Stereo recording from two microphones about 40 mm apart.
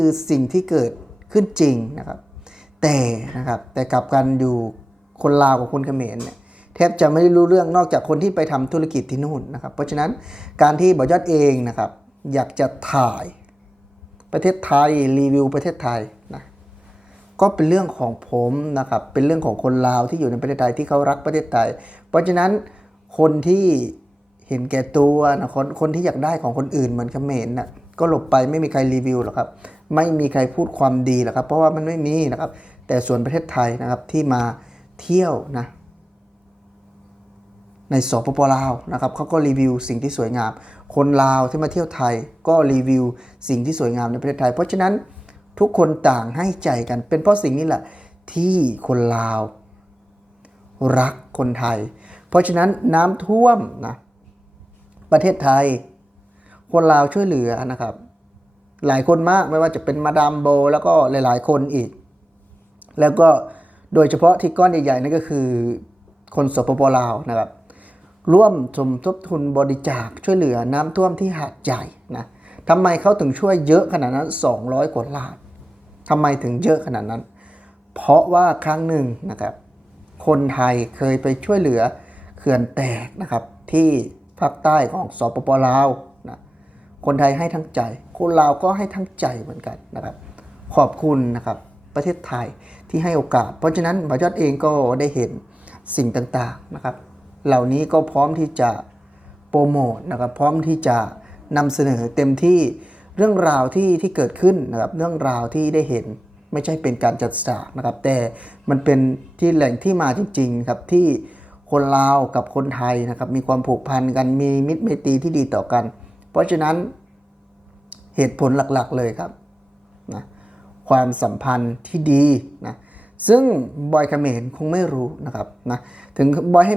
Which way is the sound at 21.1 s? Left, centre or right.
Right.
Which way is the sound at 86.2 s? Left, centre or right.
Right.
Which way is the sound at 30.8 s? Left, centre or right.
Right.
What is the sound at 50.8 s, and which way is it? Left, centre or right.
Speech, right.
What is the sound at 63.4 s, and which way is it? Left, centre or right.
Speech, right.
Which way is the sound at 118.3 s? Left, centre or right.
Right.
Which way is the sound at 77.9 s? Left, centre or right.
Right.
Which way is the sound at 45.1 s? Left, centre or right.
Right.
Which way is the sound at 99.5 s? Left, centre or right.
Right.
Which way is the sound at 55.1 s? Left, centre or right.
Right.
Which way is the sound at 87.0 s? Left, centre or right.
Right.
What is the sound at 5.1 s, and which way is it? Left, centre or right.
A man's voice, right.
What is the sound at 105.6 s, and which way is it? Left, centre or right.
A man's voice, right.